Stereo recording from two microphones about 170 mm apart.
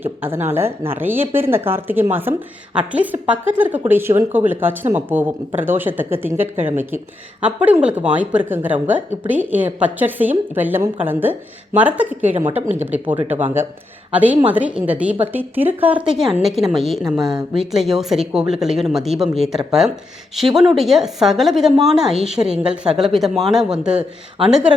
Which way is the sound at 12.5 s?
40° right (ahead or behind).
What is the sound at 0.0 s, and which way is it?
A woman's voice, 10° right (ahead or behind).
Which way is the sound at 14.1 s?
10° right (ahead or behind).